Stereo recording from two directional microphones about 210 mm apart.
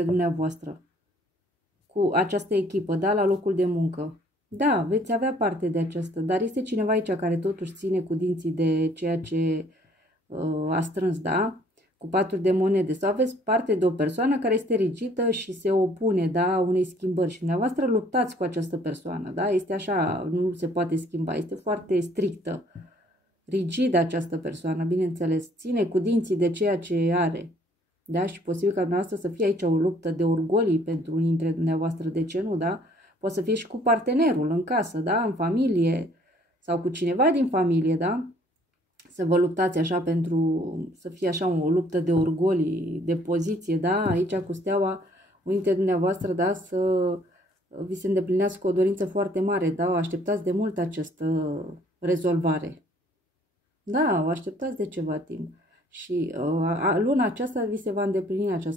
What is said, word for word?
dumneavoastră cu această echipă, da, la locul de muncă. Da, veți avea parte de aceasta, dar este cineva aici care totuși ține cu dinții de ceea ce uh, a strâns, da? Cu patru de monede. Sau aveți parte de o persoană care este rigidă și se opune, da, unei schimbări și dumneavoastră luptați cu această persoană, da? Este așa, nu se poate schimba, este foarte strictă, rigidă această persoană, bineînțeles, ține cu dinții de ceea ce are. Da? Și posibil ca dumneavoastră să fie aici o luptă de orgolii pentru unii dintre dumneavoastră, de ce nu, da? Poate să fie și cu partenerul în casă, da? În familie sau cu cineva din familie, da? Să vă luptați așa pentru, să fie așa o luptă de orgolii, de poziție, da? Aici cu steaua, unii dintre dumneavoastră, da? Să vi se îndeplinească o dorință foarte mare, da? O așteptați de mult această rezolvare. Da, o așteptați de ceva timp. Și uh, luna aceasta vi se va îndeplini această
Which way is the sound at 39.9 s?
40° right (ahead or behind).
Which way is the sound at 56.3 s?
35° right (ahead or behind).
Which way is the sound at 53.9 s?
40° right (ahead or behind).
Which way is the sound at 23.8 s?
45° right (ahead or behind).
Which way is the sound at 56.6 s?
50° right (ahead or behind).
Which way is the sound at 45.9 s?
40° right (ahead or behind).